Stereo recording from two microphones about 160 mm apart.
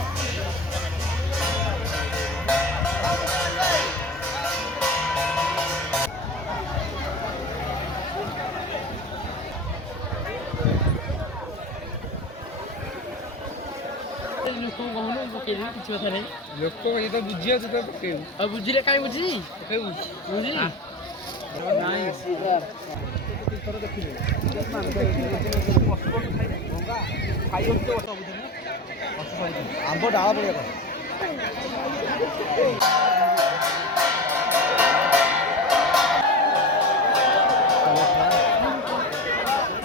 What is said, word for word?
ଲୋକ ଏଇଟା ବୁଝିବାକୁ ତ ପକେଇବୁ ଆଉ ବୁଝିଲେ କାଇଁ ବୁଝିବି ପକେଇବୁ ବୁଝି ନାଇଁ ଥର ଦେଖିଲେ ଆମ୍ବ ଡାଳ ପଡ଼ିଆ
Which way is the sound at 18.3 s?
35° left (ahead or behind).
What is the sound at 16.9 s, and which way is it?
Speech, 60° left (ahead or behind).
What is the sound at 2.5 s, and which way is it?
Music, 5° left (ahead or behind).